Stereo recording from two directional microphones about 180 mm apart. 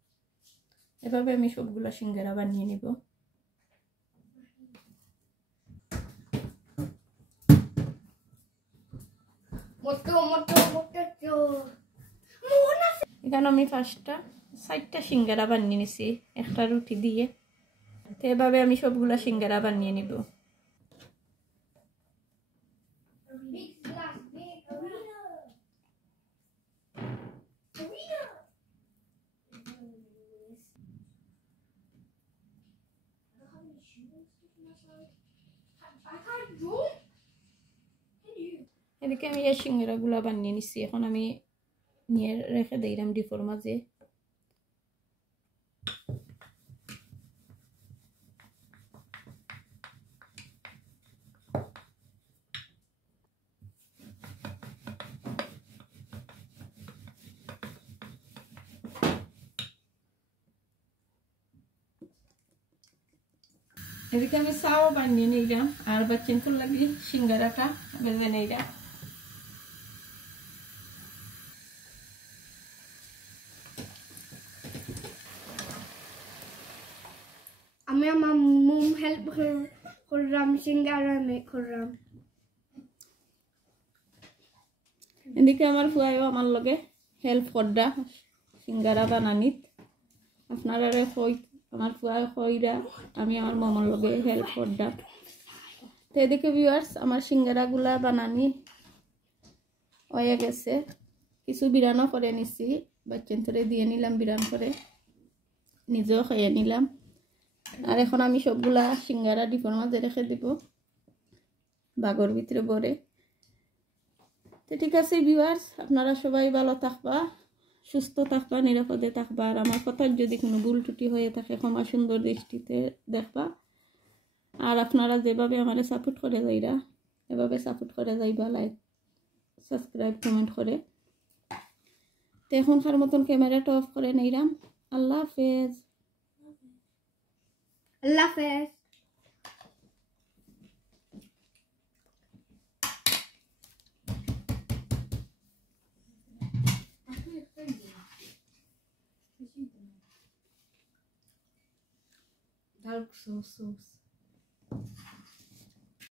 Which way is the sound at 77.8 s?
Centre (ahead or behind).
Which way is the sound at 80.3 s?
10° right (ahead or behind).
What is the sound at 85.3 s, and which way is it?
Speech, 30° right (ahead or behind).